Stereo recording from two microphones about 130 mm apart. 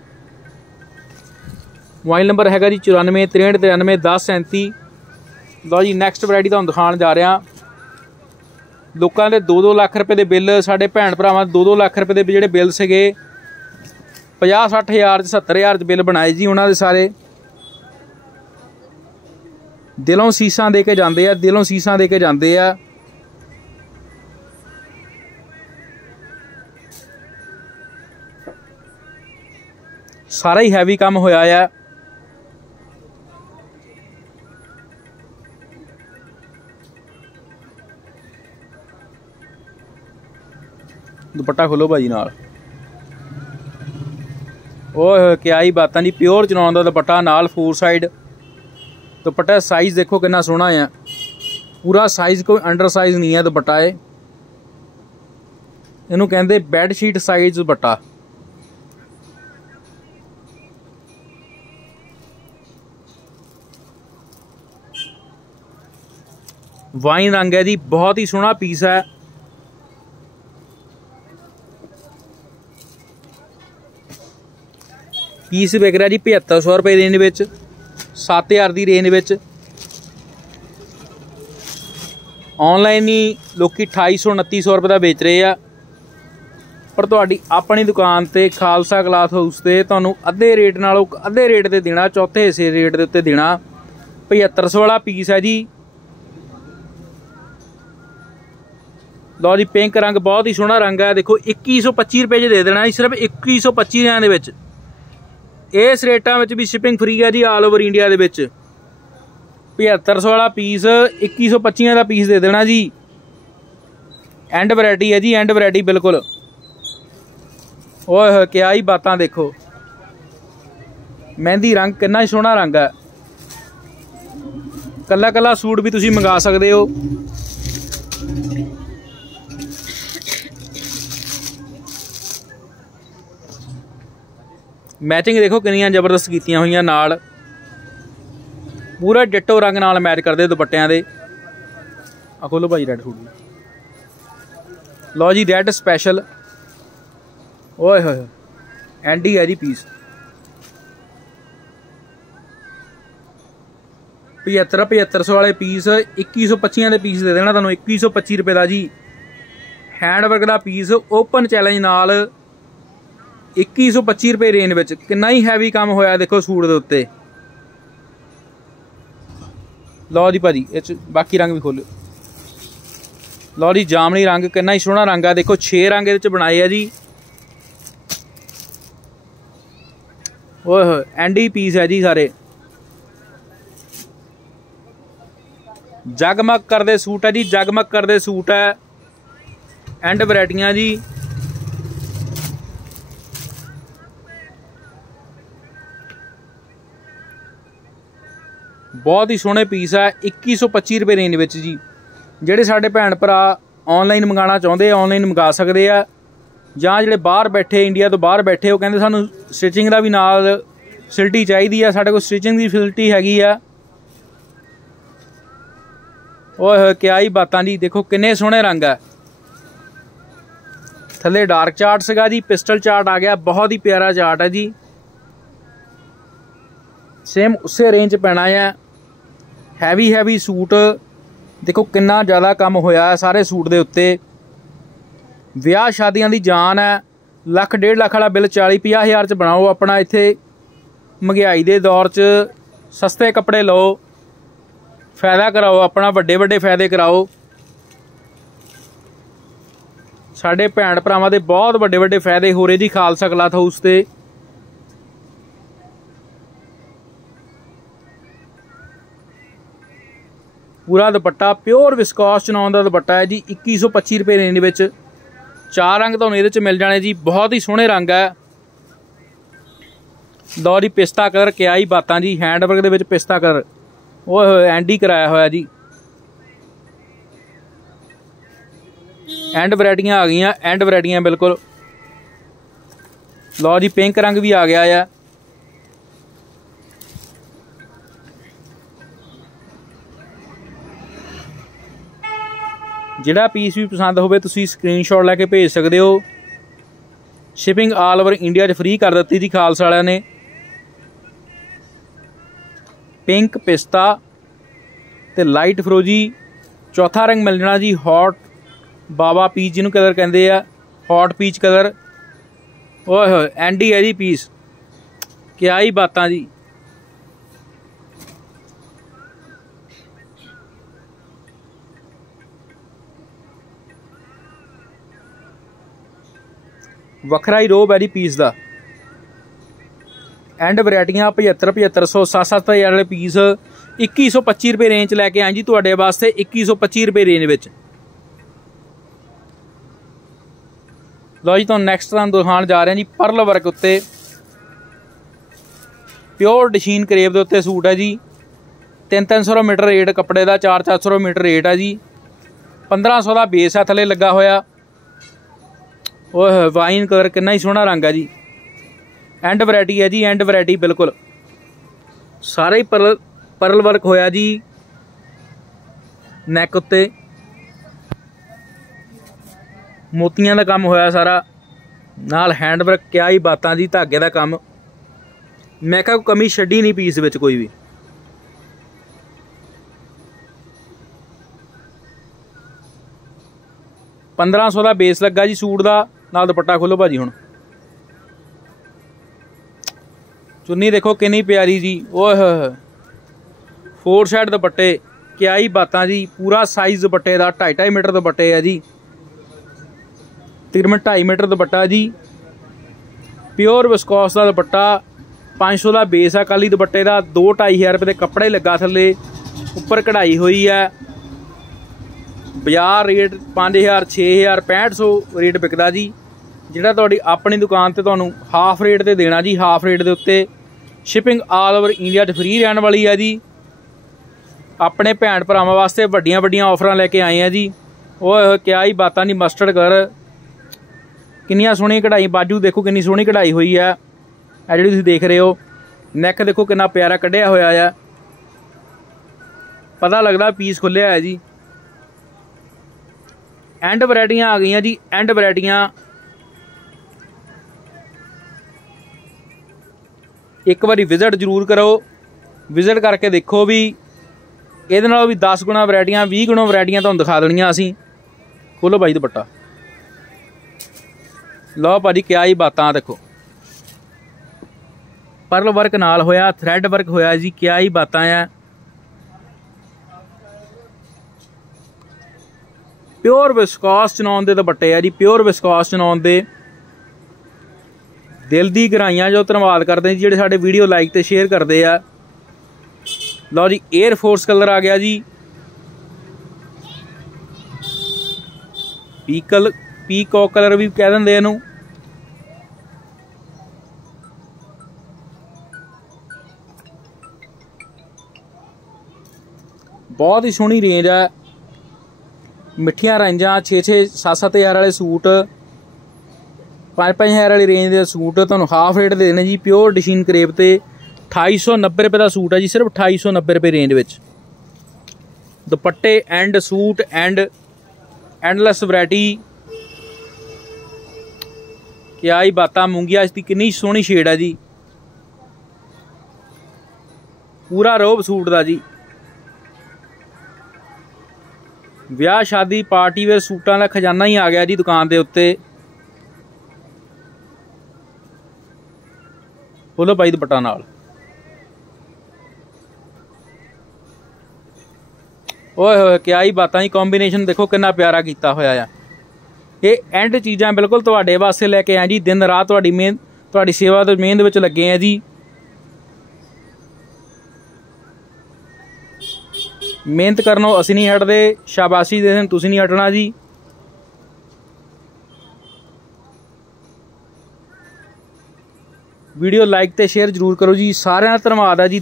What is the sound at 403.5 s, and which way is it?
Speech, 15° left (ahead or behind).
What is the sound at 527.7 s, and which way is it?
Speech, 15° left (ahead or behind).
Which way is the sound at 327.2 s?
15° left (ahead or behind).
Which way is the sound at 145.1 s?
5° left (ahead or behind).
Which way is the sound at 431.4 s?
15° left (ahead or behind).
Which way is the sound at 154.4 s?
20° left (ahead or behind).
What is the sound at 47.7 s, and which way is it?
Speech, 10° left (ahead or behind).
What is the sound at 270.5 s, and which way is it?
Speech, centre (ahead or behind).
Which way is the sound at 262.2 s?
15° left (ahead or behind).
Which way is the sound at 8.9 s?
Centre (ahead or behind).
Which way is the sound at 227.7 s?
25° left (ahead or behind).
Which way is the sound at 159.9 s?
20° left (ahead or behind).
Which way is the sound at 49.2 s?
15° left (ahead or behind).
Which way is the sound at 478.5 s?
15° left (ahead or behind).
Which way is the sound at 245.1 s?
10° left (ahead or behind).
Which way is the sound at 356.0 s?
10° left (ahead or behind).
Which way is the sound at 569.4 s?
15° left (ahead or behind).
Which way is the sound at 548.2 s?
10° left (ahead or behind).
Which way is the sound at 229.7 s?
20° left (ahead or behind).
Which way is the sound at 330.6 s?
20° left (ahead or behind).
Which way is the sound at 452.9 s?
5° left (ahead or behind).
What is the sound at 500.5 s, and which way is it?
Speech, 30° left (ahead or behind).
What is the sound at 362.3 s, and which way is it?
Speech, 10° left (ahead or behind).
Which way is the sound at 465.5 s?
15° left (ahead or behind).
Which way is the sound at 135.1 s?
5° left (ahead or behind).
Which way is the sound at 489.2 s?
10° left (ahead or behind).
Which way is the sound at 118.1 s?
10° left (ahead or behind).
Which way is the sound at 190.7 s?
10° left (ahead or behind).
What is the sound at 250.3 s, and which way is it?
Speech, 15° left (ahead or behind).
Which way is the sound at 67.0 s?
10° left (ahead or behind).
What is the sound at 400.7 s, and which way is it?
Speech, 20° left (ahead or behind).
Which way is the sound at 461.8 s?
5° left (ahead or behind).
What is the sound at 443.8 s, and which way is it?
Speech, 20° left (ahead or behind).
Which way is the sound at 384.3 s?
15° left (ahead or behind).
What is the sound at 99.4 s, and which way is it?
Speech, 15° left (ahead or behind).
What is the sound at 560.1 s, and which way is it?
Speech, 15° left (ahead or behind).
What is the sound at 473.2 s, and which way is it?
Speech, 20° left (ahead or behind).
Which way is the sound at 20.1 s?
25° left (ahead or behind).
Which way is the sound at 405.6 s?
15° left (ahead or behind).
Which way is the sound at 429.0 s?
15° left (ahead or behind).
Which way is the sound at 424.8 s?
5° left (ahead or behind).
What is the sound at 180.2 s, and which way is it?
Speech, 15° left (ahead or behind).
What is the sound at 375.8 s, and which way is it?
Speech, 20° left (ahead or behind).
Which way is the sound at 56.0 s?
20° left (ahead or behind).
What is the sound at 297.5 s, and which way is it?
Speech, 10° left (ahead or behind).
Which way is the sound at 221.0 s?
15° left (ahead or behind).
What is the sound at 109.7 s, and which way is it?
Speech, 10° left (ahead or behind).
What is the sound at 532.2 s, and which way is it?
Speech, 15° left (ahead or behind).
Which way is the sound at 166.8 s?
20° left (ahead or behind).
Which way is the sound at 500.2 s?
30° left (ahead or behind).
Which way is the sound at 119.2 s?
15° left (ahead or behind).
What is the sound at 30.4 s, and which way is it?
Speech, 10° left (ahead or behind).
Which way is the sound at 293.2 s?
15° left (ahead or behind).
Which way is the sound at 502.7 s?
25° left (ahead or behind).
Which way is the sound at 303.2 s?
15° left (ahead or behind).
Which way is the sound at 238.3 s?
15° left (ahead or behind).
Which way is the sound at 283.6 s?
10° left (ahead or behind).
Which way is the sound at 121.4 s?
20° left (ahead or behind).